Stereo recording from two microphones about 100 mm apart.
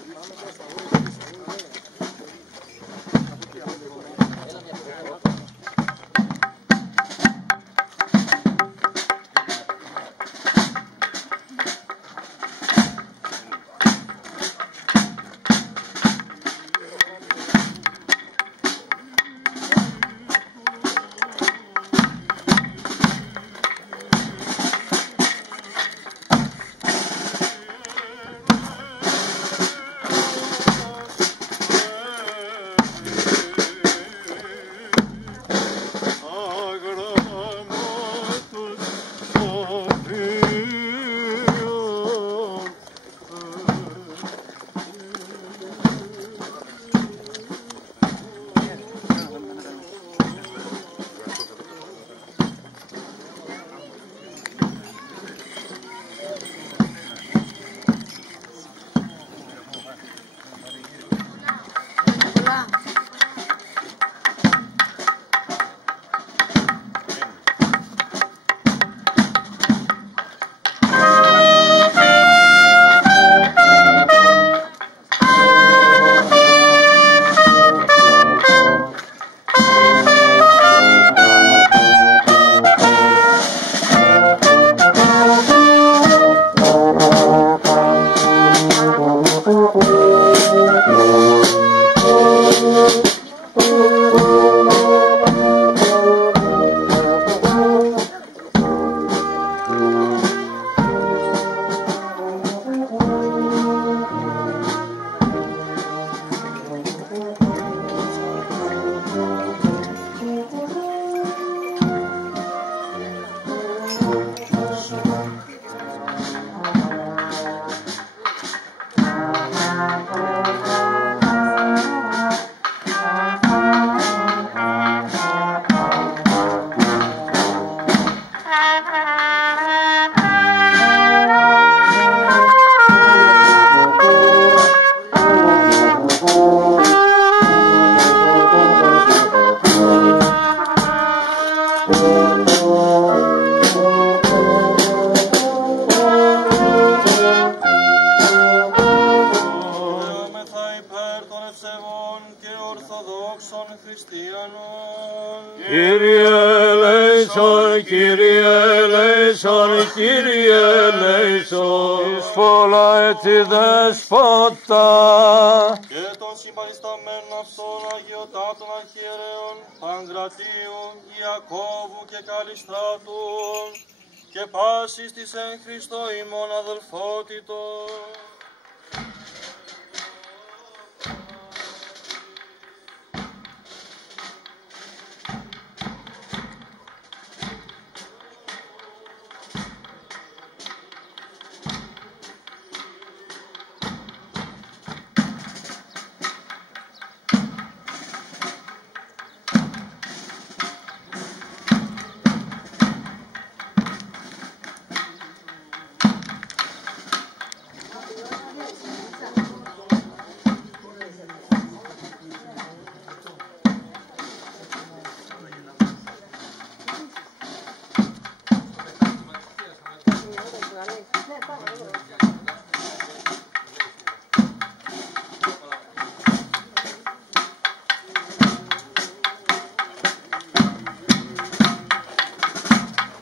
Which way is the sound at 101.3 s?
55° right (ahead or behind).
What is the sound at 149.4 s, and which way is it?
Music, 20° left (ahead or behind).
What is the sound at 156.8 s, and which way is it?
Mantra, 45° left (ahead or behind).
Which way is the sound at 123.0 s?
10° right (ahead or behind).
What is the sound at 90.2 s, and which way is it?
Music, 20° right (ahead or behind).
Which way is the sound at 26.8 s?
25° left (ahead or behind).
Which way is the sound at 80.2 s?
15° right (ahead or behind).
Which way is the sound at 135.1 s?
35° right (ahead or behind).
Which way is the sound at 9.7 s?
40° left (ahead or behind).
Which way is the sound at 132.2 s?
25° right (ahead or behind).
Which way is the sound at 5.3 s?
15° left (ahead or behind).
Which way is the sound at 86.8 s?
20° right (ahead or behind).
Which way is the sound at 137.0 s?
45° right (ahead or behind).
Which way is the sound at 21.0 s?
50° left (ahead or behind).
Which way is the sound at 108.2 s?
30° right (ahead or behind).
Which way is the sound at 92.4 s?
50° right (ahead or behind).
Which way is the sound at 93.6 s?
65° right (ahead or behind).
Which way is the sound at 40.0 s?
25° left (ahead or behind).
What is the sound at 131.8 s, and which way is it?
Trumpet, centre (ahead or behind).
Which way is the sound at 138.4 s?
60° right (ahead or behind).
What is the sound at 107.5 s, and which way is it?
Music, 40° right (ahead or behind).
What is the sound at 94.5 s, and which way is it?
Music, 45° right (ahead or behind).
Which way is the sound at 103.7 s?
30° right (ahead or behind).